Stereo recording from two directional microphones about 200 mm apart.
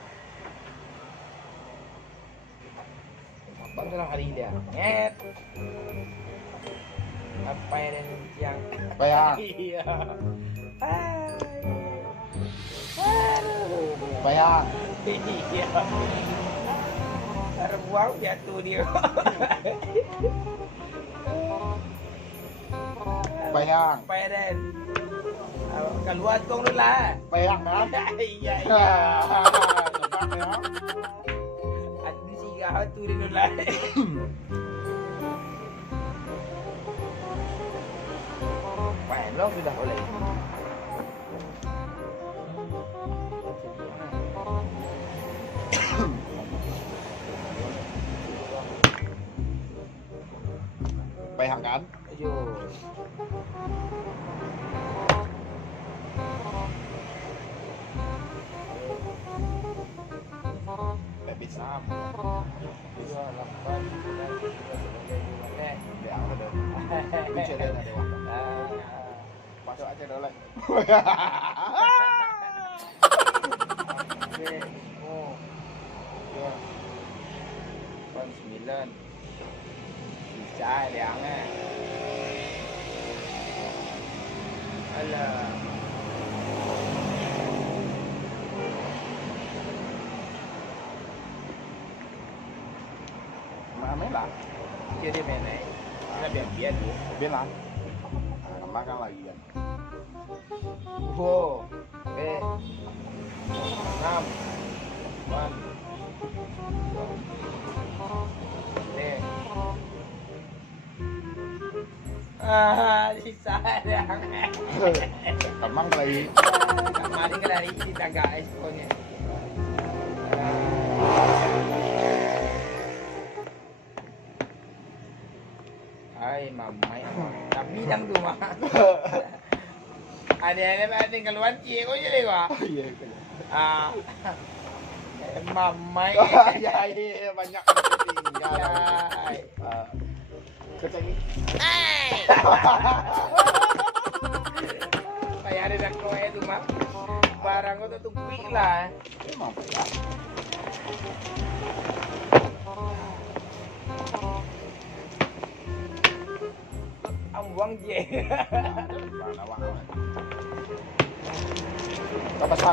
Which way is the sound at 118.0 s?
15° right (ahead or behind).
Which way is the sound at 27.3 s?
30° left (ahead or behind).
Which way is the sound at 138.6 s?
Centre (ahead or behind).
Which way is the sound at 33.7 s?
25° left (ahead or behind).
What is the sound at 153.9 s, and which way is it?
Music, centre (ahead or behind).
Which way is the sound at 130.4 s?
20° right (ahead or behind).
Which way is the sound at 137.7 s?
Centre (ahead or behind).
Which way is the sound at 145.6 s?
15° right (ahead or behind).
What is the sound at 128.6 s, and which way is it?
Chuckle, 30° left (ahead or behind).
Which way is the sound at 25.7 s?
20° right (ahead or behind).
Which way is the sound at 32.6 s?
25° right (ahead or behind).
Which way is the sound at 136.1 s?
15° left (ahead or behind).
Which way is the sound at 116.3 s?
Centre (ahead or behind).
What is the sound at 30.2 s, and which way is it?
Speech, centre (ahead or behind).